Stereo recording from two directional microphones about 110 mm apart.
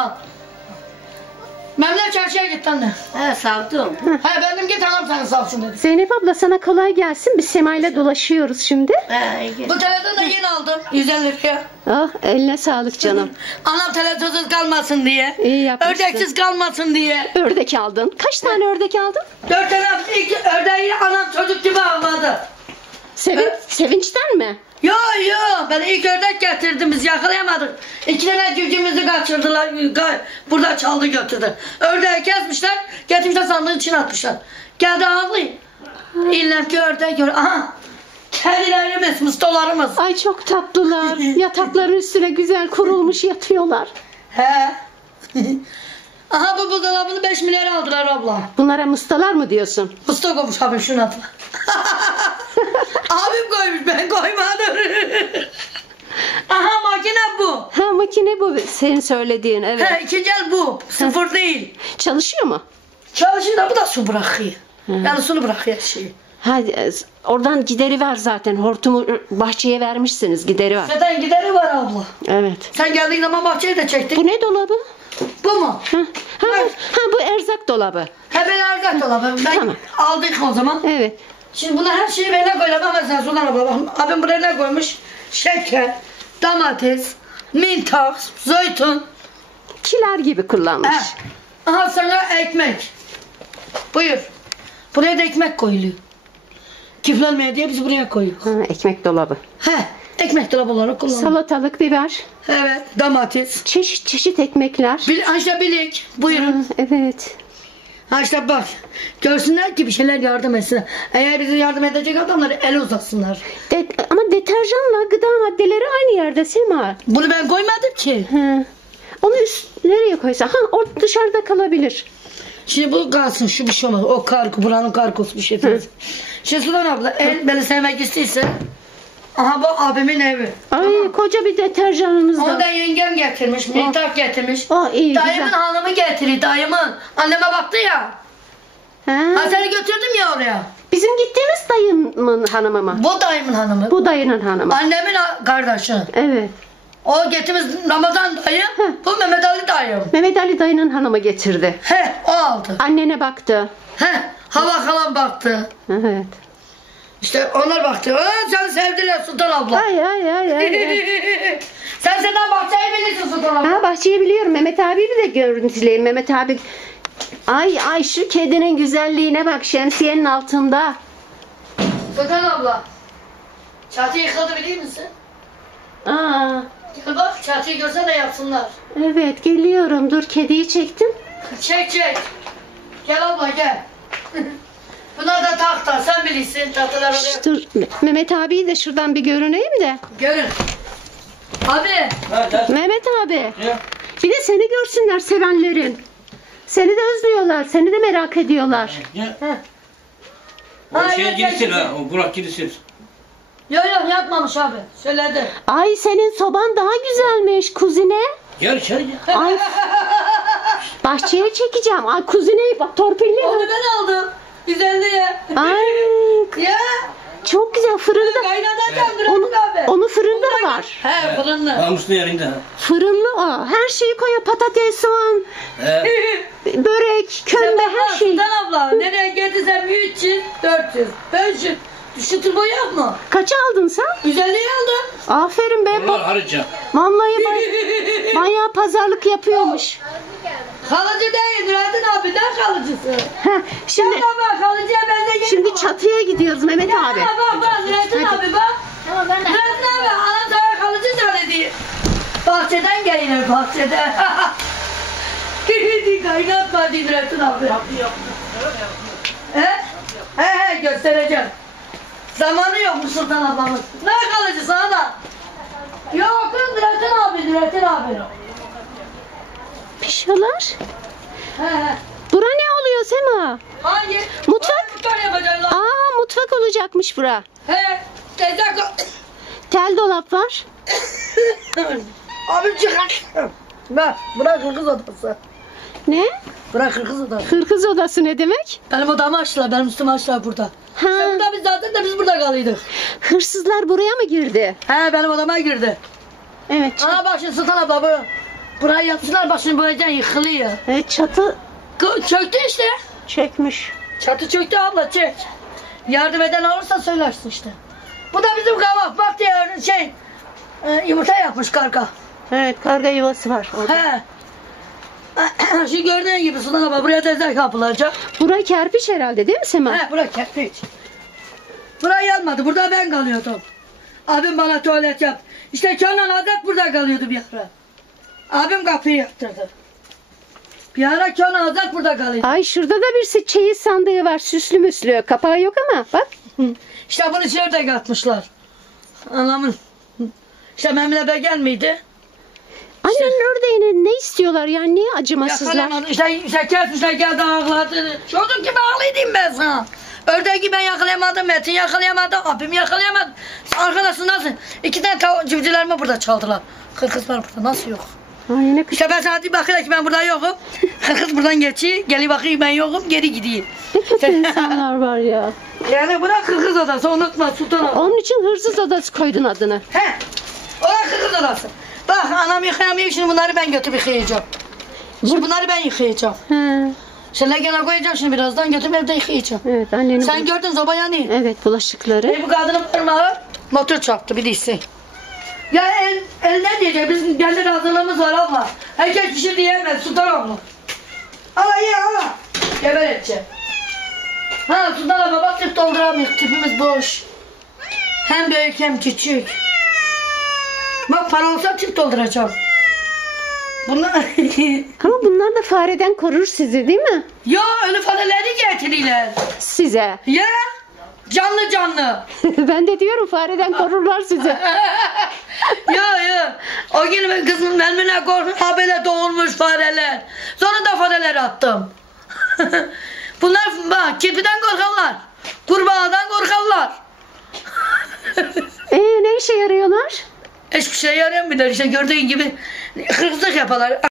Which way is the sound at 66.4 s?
35° right (ahead or behind).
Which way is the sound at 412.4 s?
60° right (ahead or behind).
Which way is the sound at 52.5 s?
60° right (ahead or behind).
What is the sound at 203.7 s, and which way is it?
Speech, 20° right (ahead or behind).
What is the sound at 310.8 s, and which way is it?
Speech, 30° left (ahead or behind).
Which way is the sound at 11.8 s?
25° right (ahead or behind).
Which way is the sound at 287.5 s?
25° right (ahead or behind).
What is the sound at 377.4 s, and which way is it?
Speech, 40° right (ahead or behind).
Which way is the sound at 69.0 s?
45° right (ahead or behind).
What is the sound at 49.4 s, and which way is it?
Speech, 50° right (ahead or behind).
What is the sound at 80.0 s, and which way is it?
A woman's voice, 10° left (ahead or behind).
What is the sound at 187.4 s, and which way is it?
Speech, 65° right (ahead or behind).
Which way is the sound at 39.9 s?
50° right (ahead or behind).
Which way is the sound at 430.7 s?
Centre (ahead or behind).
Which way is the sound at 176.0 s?
20° right (ahead or behind).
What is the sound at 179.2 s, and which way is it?
A woman's voice, 20° right (ahead or behind).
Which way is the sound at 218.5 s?
55° right (ahead or behind).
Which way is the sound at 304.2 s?
40° left (ahead or behind).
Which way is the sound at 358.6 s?
25° right (ahead or behind).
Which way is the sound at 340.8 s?
60° right (ahead or behind).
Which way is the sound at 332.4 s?
20° right (ahead or behind).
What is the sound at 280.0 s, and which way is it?
A woman's voice, 20° right (ahead or behind).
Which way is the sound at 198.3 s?
5° right (ahead or behind).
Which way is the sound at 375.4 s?
40° right (ahead or behind).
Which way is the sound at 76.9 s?
60° right (ahead or behind).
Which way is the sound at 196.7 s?
20° left (ahead or behind).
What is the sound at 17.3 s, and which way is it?
Speech, 65° right (ahead or behind).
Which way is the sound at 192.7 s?
65° right (ahead or behind).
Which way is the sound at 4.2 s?
55° right (ahead or behind).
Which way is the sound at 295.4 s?
40° left (ahead or behind).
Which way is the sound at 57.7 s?
60° right (ahead or behind).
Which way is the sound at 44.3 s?
25° right (ahead or behind).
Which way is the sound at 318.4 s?
45° right (ahead or behind).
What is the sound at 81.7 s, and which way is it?
A woman's voice, centre (ahead or behind).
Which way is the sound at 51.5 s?
35° right (ahead or behind).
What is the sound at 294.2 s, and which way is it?
Speech, 40° right (ahead or behind).